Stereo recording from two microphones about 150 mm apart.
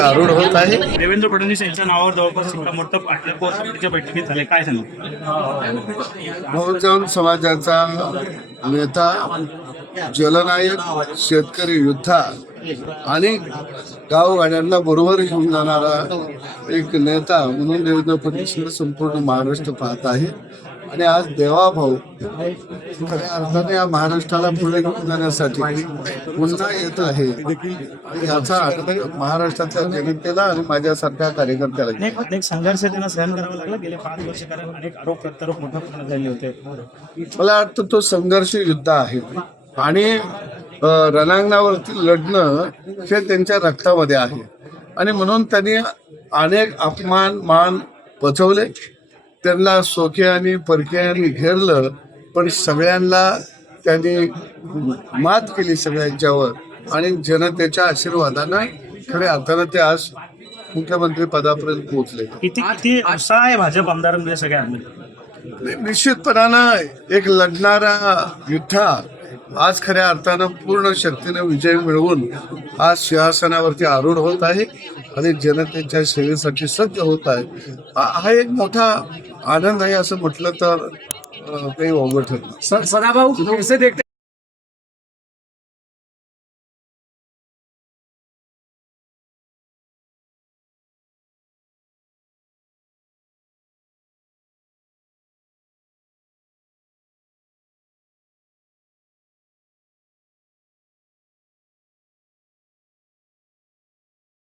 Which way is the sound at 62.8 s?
50° left (ahead or behind).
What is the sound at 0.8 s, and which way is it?
A man's voice, 75° left (ahead or behind).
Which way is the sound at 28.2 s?
15° left (ahead or behind).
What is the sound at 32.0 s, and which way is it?
A man's voice, 55° left (ahead or behind).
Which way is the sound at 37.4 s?
10° left (ahead or behind).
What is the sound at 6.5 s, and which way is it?
A man's voice, 10° left (ahead or behind).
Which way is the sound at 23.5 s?
15° left (ahead or behind).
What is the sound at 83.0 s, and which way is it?
Speech, 15° right (ahead or behind).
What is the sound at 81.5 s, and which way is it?
Speech, 85° left.